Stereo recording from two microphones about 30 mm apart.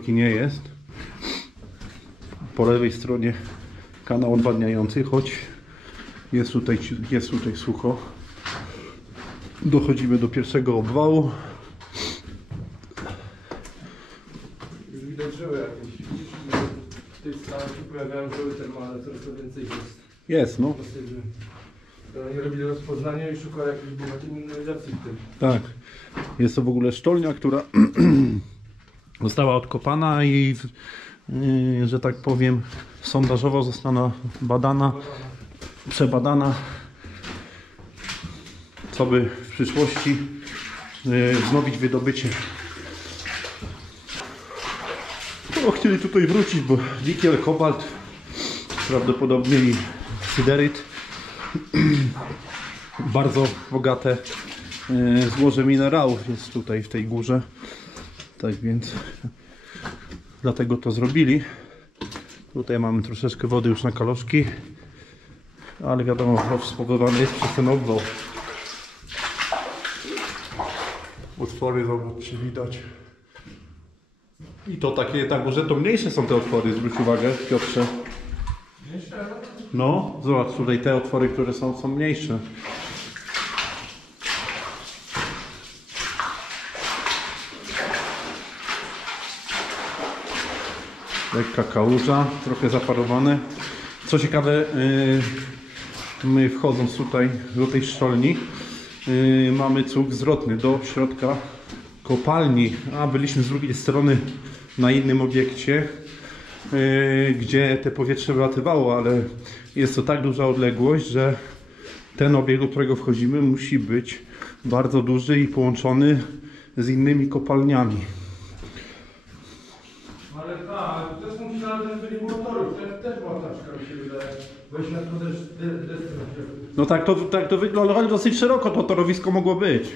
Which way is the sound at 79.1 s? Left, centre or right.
Centre.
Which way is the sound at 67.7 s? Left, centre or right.
Centre.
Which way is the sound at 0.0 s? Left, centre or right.
Centre.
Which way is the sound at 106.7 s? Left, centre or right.
Centre.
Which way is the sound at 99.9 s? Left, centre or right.
Centre.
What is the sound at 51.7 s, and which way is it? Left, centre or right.
Dog, centre.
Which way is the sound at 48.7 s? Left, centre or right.
Centre.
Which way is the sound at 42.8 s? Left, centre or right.
Centre.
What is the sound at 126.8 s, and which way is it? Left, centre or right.
Speech, left.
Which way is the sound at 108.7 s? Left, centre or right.
Left.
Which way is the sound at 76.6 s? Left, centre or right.
Centre.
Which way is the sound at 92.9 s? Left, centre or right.
Centre.